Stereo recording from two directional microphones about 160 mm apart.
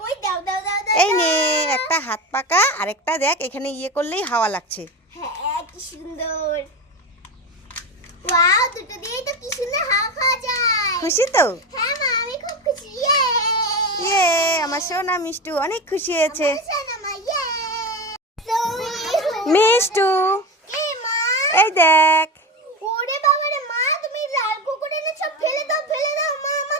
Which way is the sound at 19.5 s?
15° left (ahead or behind).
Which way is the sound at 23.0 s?
20° left (ahead or behind).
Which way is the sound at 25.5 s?
20° left (ahead or behind).